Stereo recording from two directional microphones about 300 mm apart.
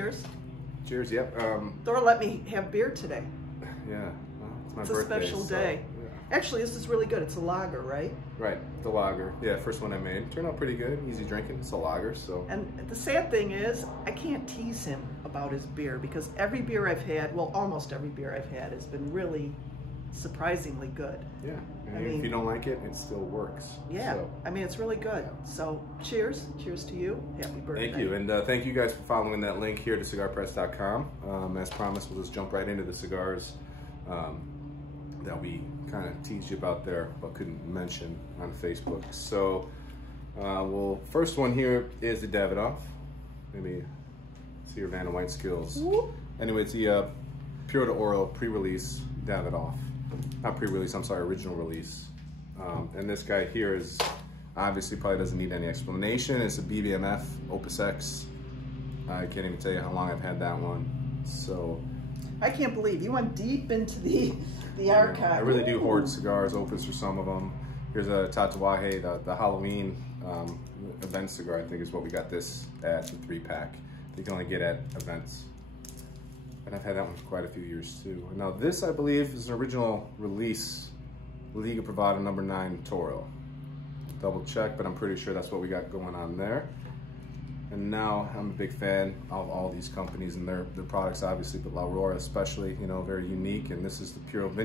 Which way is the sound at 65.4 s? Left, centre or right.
Centre.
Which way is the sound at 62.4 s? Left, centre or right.
Centre.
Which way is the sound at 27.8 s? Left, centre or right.
Centre.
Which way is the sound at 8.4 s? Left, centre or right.
Centre.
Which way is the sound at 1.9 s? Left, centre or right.
Centre.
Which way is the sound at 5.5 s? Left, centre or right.
Centre.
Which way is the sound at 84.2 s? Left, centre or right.
Centre.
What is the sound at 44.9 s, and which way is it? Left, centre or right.
Speech, centre.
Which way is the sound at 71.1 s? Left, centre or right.
Centre.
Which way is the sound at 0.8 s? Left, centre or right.
Centre.